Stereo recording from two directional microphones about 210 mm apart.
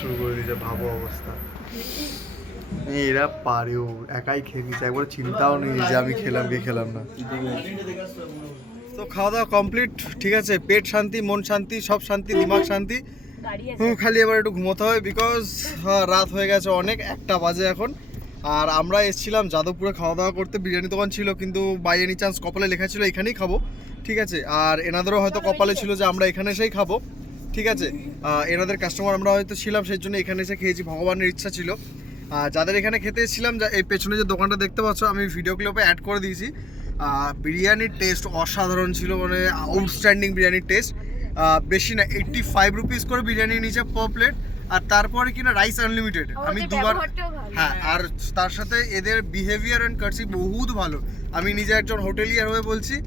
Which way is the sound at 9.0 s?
Centre (ahead or behind).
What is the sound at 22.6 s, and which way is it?
Speech, centre (ahead or behind).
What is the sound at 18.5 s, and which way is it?
Speech, centre (ahead or behind).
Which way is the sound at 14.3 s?
Centre (ahead or behind).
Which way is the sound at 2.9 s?
20° right (ahead or behind).